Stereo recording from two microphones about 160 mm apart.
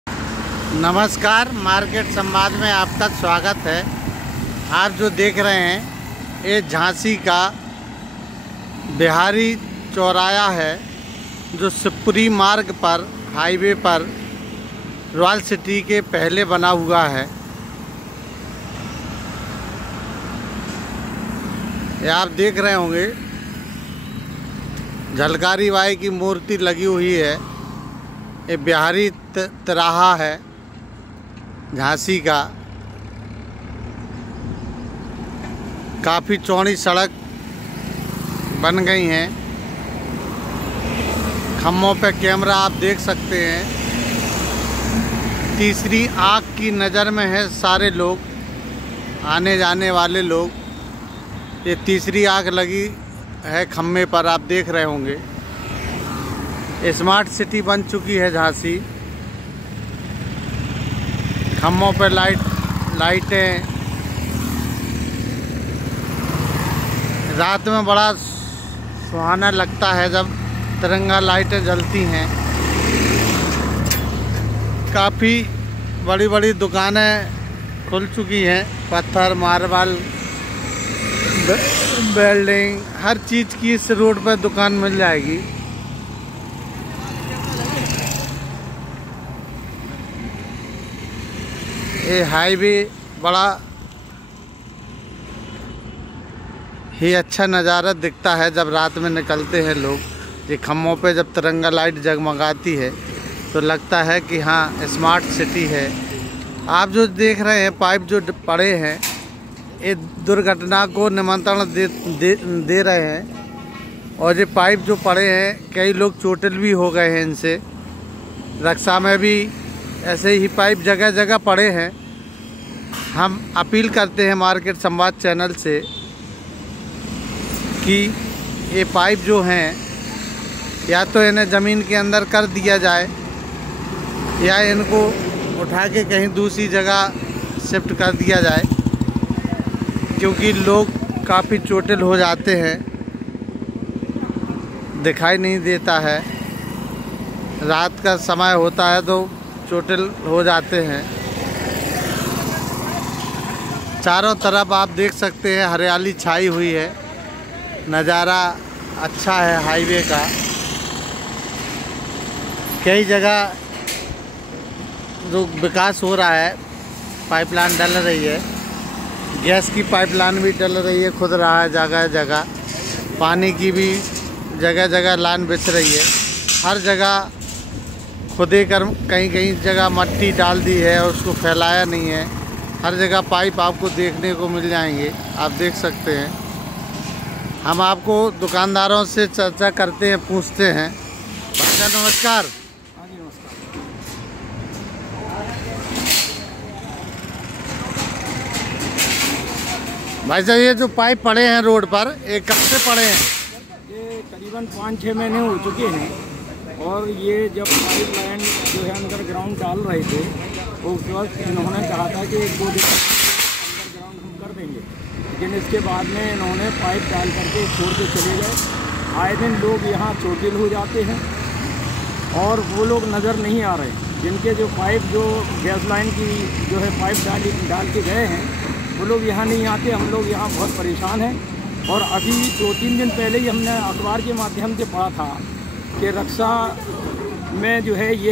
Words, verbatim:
नमस्कार, मार्केट संवाद में आपका स्वागत है। आप जो देख रहे हैं ये झांसी का बिहारी चौराया है, जो शिवपुरी मार्ग पर हाईवे पर रॉयल सिटी के पहले बना हुआ है। ये आप देख रहे होंगे झलकारी बाई की मूर्ति लगी हुई है। ये बिहारी तिराहा है झांसी का। काफ़ी चौड़ी सड़क बन गई हैं। खम्भों पे कैमरा आप देख सकते हैं। तीसरी आँख की नज़र में है सारे लोग, आने जाने वाले लोग। ये तीसरी आँख लगी है खम्भे पर, आप देख रहे होंगे। स्मार्ट सिटी बन चुकी है झांसी। खम्भों पर लाइट लाइटें रात में बड़ा सुहाना लगता है जब तिरंगा लाइटें जलती हैं। काफ़ी बड़ी बड़ी दुकानें खुल चुकी हैं। पत्थर, मार्बल, वेल्डिंग, हर चीज़ की इस रोड पर दुकान मिल जाएगी। ये हाईवे बड़ा ही अच्छा नज़ारा दिखता है जब रात में निकलते हैं लोग। ये खम्भों पे जब तिरंगा लाइट जगमगाती है तो लगता है कि हाँ स्मार्ट सिटी है। आप जो देख रहे हैं पाइप जो पड़े हैं, ये दुर्घटना को निमंत्रण दे, दे दे रहे हैं। और ये पाइप जो पड़े हैं, कई लोग चोटिल भी हो गए हैं इनसे। रक्षा में भी ऐसे ही पाइप जगह जगह पड़े हैं। हम अपील करते हैं मार्केट संवाद चैनल से कि ये पाइप जो हैं या तो इन्हें ज़मीन के अंदर कर दिया जाए या इनको उठा के कहीं दूसरी जगह शिफ्ट कर दिया जाए, क्योंकि लोग काफ़ी चोटिल हो जाते हैं, दिखाई नहीं देता है। रात का समय होता है तो चोटिल हो जाते हैं। चारों तरफ आप देख सकते हैं हरियाली छाई हुई है। नज़ारा अच्छा है हाईवे का। कई जगह जो विकास हो रहा है, पाइपलाइन डल रही है। गैस की पाइपलाइन भी डल रही है, खुद रहा है जगह जगह। पानी की भी जगह जगह लाइन बिछ रही है। हर जगह खुदे कर कहीं कहीं जगह मट्टी डाल दी है, उसको फैलाया नहीं है। हर जगह पाइप आपको देखने को मिल जाएंगे, आप देख सकते हैं। हम आपको दुकानदारों से चर्चा करते हैं, पूछते हैं। भैया नमस्कार। भाई साहब, ये जो पाइप पड़े हैं रोड पर, ये कब से पड़े हैं? ये करीबन पाँच छः महीने हो चुके हैं। और ये जब पाइप लाइन जो है अंडरग्राउंड डाल रहे थे, तो उस वक्त इन्होंने कहा था कि एक दो दिन अंडरग्राउंड हम कर देंगे, लेकिन इसके बाद में इन्होंने पाइप डाल करके छोड़ के चले गए। आए दिन लोग यहाँ चोटिल हो जाते हैं और वो लोग नज़र नहीं आ रहे, जिनके जो पाइप जो गैस लाइन की जो है पाइप डाल डाल के गए हैं, वो लोग यहाँ नहीं आते। हम लोग यहाँ बहुत परेशान हैं। और अभी दो तीन दिन पहले ही हमने अखबार के माध्यम से पढ़ा था कि रक्षा में जो है ये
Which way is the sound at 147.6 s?
Centre (ahead or behind).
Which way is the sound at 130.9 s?
5° left (ahead or behind).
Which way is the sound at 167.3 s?
5° left (ahead or behind).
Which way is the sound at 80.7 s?
90° left.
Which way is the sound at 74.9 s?
5° left (ahead or behind).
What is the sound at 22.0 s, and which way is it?
Speech, centre (ahead or behind).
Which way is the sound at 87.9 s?
50° left (ahead or behind).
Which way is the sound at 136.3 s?
Centre (ahead or behind).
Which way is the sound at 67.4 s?
Centre (ahead or behind).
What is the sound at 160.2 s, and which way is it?
Vehicle, 55° left (ahead or behind).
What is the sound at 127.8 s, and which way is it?
Speech, 5° left (ahead or behind).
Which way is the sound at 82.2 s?
10° left (ahead or behind).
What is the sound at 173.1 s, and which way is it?
Speech, 5° right (ahead or behind).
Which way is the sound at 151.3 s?
55° right (ahead or behind).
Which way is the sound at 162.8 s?
5° left (ahead or behind).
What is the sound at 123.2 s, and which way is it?
Speech, 5° left (ahead or behind).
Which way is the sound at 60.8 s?
45° right (ahead or behind).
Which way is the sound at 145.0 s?
10° left (ahead or behind).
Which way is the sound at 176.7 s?
5° left (ahead or behind).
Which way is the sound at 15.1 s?
5° left (ahead or behind).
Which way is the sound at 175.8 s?
45° left (ahead or behind).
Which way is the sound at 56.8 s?
10° left (ahead or behind).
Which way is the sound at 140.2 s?
Centre (ahead or behind).